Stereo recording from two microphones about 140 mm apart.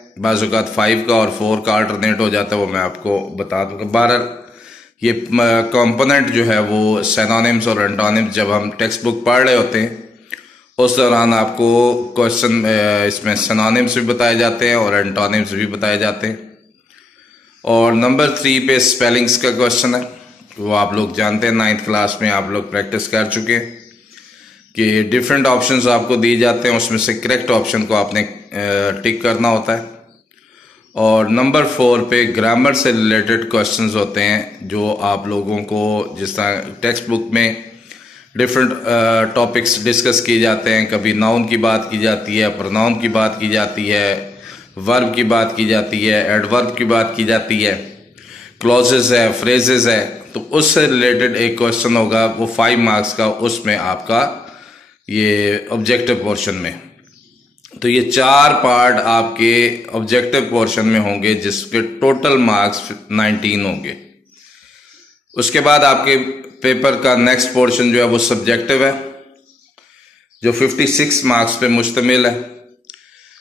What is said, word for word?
बाज़ औक़ात फाइव का और फोर का अल्टरनेट हो जाता है, वो मैं आपको बता दूँगा। बहरहाल ये कंपोनेंट जो है वो सिनोनिम्स और एंटोनिम्स जब हम टेक्स्ट बुक पढ़ रहे होते हैं उस दौरान आपको क्वेश्चन इसमें सिनोनिम्स भी बताए जाते हैं और एंटोनिम्स भी बताए जाते हैं। और नंबर थ्री पे स्पेलिंग्स का क्वेश्चन है, वो आप लोग जानते हैं, नाइन्थ क्लास में आप लोग प्रैक्टिस कर चुके हैं कि डिफरेंट ऑप्शंस आपको दिए जाते हैं, उसमें से करेक्ट ऑप्शन को आपने टिक करना होता है। और नंबर फोर पे ग्रामर से रिलेटेड क्वेश्चंस होते हैं जो आप लोगों को, जिस तरह टेक्स्ट बुक में डिफरेंट टॉपिक्स डिस्कस किए जाते हैं, कभी नाउन की बात की जाती है, प्रोनाउन की बात की जाती है, वर्ब की बात की जाती है, एडवर्ब की बात की जाती है, क्लॉजेस है, फ्रेजेस है, तो उससे रिलेटेड एक क्वेश्चन होगा वो फाइव मार्क्स का, उसमें आपका ये ऑब्जेक्टिव पोर्शन में। तो ये चार पार्ट आपके ऑब्जेक्टिव पोर्शन में होंगे जिसके टोटल मार्क्स नाइनटीन होंगे। उसके बाद आपके पेपर का नेक्स्ट पोर्शन जो है वो सब्जेक्टिव है जो छप्पन मार्क्स पे मुश्तमिल है।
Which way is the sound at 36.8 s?
10° right (ahead or behind).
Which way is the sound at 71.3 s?
5° right (ahead or behind).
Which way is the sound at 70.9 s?
20° right (ahead or behind).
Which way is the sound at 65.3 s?
Centre (ahead or behind).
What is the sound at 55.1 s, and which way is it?
A man's voice, centre (ahead or behind).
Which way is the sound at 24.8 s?
5° right (ahead or behind).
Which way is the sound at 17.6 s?
Centre (ahead or behind).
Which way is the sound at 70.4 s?
5° left (ahead or behind).